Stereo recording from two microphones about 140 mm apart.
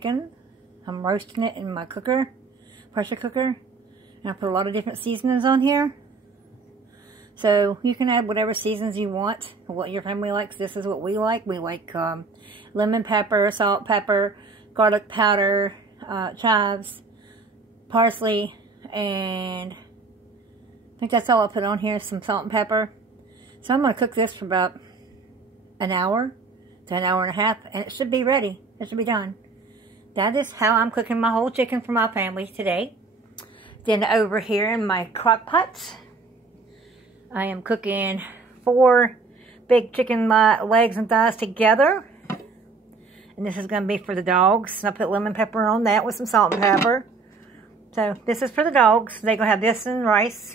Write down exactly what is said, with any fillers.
I'm roasting it in my cooker, pressure cooker, and I put a lot of different seasonings on here. So you can add whatever seasons you want, what your family likes. This is what we like. We like um, lemon pepper, salt, pepper, garlic powder, uh, chives, parsley, and I think that's all I put on here, some salt and pepper. So I'm going to cook this for about an hour to an hour and a half, and it should be ready. It should be done. That is how I'm cooking my whole chicken for my family today. Then over here in my crock pot, I am cooking four big chicken legs and thighs together. And this is going to be for the dogs. I put lemon pepper on that with some salt and pepper. So this is for the dogs. They're going to have this and rice.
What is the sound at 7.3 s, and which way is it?
A woman's voice, 30° right (ahead or behind).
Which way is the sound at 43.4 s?
10° right (ahead or behind).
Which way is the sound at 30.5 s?
20° right (ahead or behind).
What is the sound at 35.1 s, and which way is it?
A woman's voice, 40° left (ahead or behind).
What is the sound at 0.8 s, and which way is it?
A woman's voice, 30° right (ahead or behind).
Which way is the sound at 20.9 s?
35° right (ahead or behind).